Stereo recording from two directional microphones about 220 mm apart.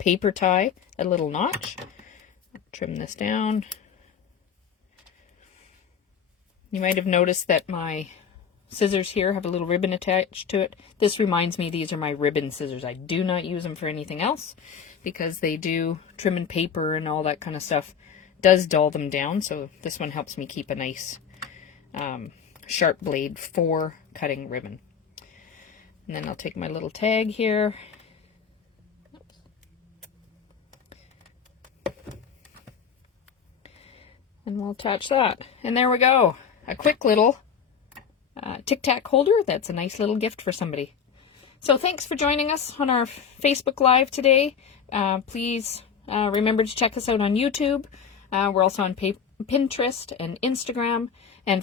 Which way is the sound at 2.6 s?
35° left (ahead or behind).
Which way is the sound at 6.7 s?
35° left (ahead or behind).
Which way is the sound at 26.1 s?
35° left (ahead or behind).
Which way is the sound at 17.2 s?
30° left (ahead or behind).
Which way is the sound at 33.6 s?
30° left (ahead or behind).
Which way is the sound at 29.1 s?
20° left (ahead or behind).